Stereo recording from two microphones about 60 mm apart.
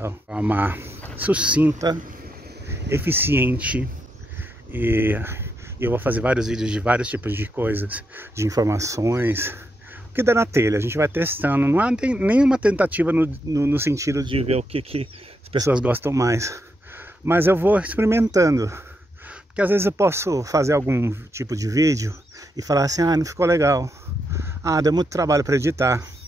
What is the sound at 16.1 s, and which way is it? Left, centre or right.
Speech, right.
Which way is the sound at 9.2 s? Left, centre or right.
Right.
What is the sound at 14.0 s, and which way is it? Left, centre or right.
Speech, right.